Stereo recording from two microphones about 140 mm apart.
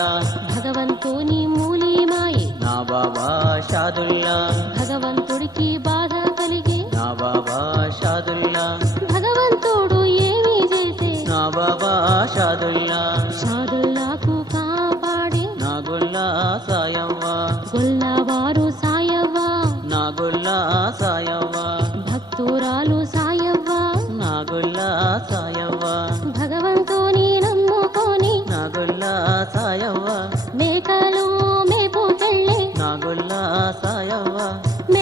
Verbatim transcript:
భగవంతుని మూలి మాయే నా బాబా షాదుల్లా భగవంతుడికి బాధ కలిగే నా బాబా షాదుల్లా భగవంతుడు ఏమి చేసే నా బాబా షాదుల్లా షాదుల్లాకు కాపాడే నా గొల్లా సాయవ్వా గొల్లవారు సాయవ్వా నా గొల్లా సాయవ్వా భక్తురాలు సాయవ్వా నా గొల్లా సాయవ్వా భగవంతుని నమ్ముకొని నా గొల్లా సాయవ్వా మేకలు మేపు తెళ్ళే నా గొల్లా సాయవ్వా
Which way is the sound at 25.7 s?
30° right (ahead or behind).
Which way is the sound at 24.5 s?
30° right (ahead or behind).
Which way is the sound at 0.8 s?
30° right (ahead or behind).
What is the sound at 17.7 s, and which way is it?
Music, 30° right (ahead or behind).